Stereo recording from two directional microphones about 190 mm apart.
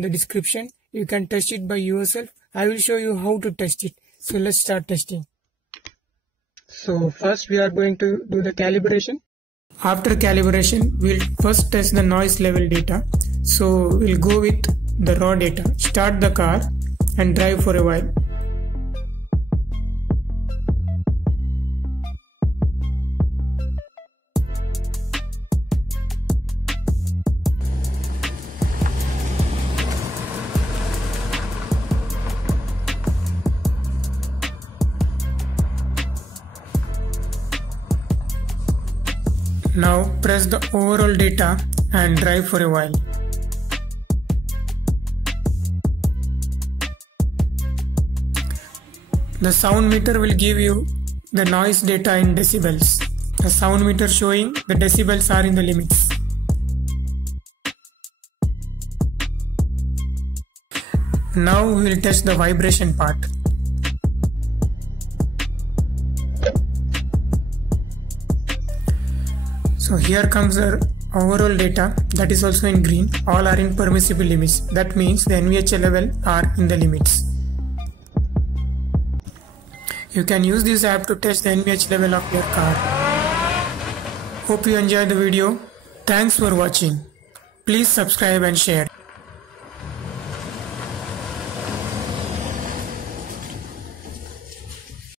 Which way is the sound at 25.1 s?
Centre (ahead or behind).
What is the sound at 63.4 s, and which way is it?
Music, centre (ahead or behind).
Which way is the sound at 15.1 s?
10° right (ahead or behind).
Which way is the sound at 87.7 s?
25° right (ahead or behind).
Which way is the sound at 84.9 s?
25° right (ahead or behind).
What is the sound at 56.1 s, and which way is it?
Music, centre (ahead or behind).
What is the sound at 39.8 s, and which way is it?
Music, 20° right (ahead or behind).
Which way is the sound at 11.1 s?
Centre (ahead or behind).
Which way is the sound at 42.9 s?
Centre (ahead or behind).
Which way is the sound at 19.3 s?
Centre (ahead or behind).